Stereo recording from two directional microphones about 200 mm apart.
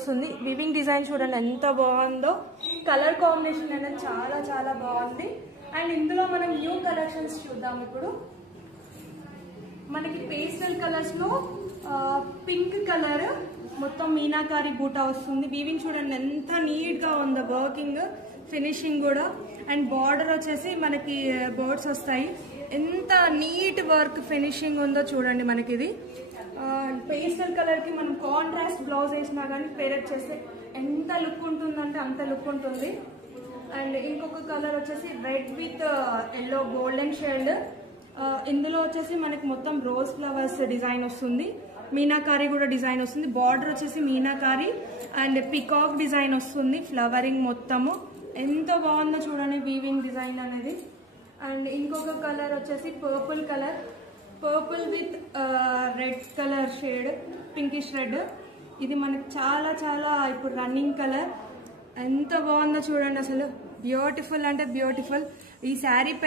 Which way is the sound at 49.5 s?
20° right (ahead or behind).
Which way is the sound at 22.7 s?
50° right (ahead or behind).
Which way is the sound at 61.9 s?
45° right (ahead or behind).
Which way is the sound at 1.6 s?
35° right (ahead or behind).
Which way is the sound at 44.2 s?
40° right (ahead or behind).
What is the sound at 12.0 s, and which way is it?
A woman's voice, 15° right (ahead or behind).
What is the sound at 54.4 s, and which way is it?
A woman's voice, 25° right (ahead or behind).